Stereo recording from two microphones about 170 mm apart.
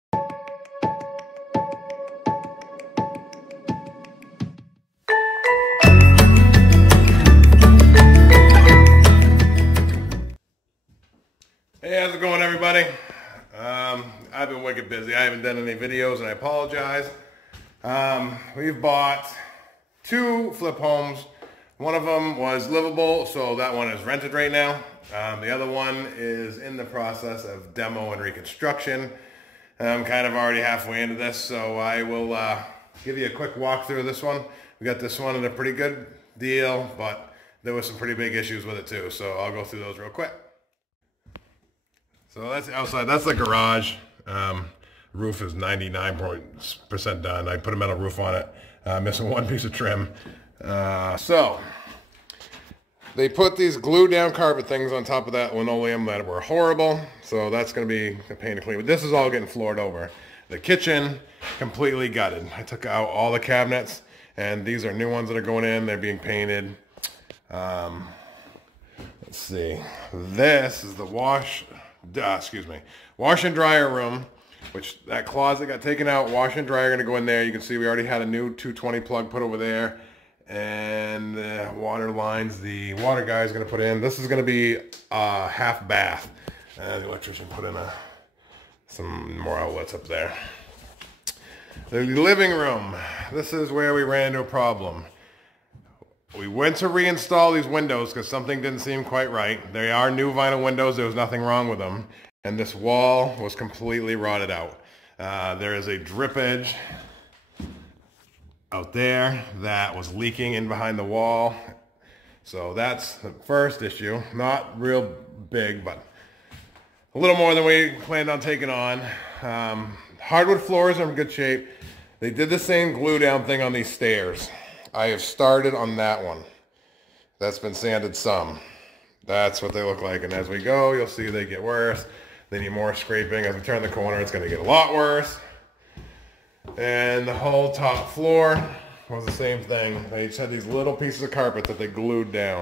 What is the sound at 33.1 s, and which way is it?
A man's voice, 15° right (ahead or behind).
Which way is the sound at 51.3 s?
20° right (ahead or behind).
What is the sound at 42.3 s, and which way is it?
Speech, centre (ahead or behind).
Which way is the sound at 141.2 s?
Centre (ahead or behind).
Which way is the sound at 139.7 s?
30° left (ahead or behind).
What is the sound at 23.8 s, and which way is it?
A man's voice, centre (ahead or behind).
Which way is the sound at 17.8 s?
15° right (ahead or behind).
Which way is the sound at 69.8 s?
Centre (ahead or behind).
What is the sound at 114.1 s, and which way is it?
Speech, centre (ahead or behind).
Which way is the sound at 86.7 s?
25° right (ahead or behind).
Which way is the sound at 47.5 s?
Centre (ahead or behind).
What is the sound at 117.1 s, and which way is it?
Speech, centre (ahead or behind).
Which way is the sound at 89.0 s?
10° right (ahead or behind).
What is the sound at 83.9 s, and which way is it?
Speech, 15° right (ahead or behind).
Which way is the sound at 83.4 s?
25° right (ahead or behind).